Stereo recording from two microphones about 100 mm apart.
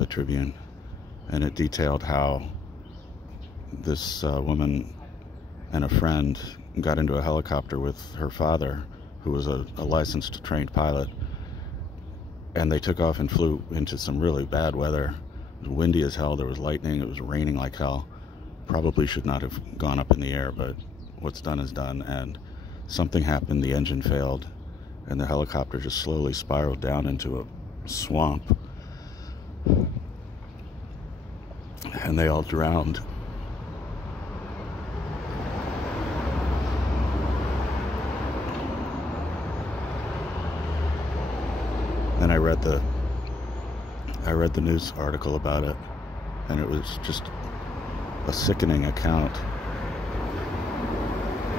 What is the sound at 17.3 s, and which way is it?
Speech, 40° left (ahead or behind).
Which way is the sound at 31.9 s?
30° left (ahead or behind).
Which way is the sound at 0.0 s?
45° left (ahead or behind).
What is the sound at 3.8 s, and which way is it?
Speech, 45° left (ahead or behind).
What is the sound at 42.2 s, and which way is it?
Speech, 35° left (ahead or behind).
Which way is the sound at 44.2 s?
40° left (ahead or behind).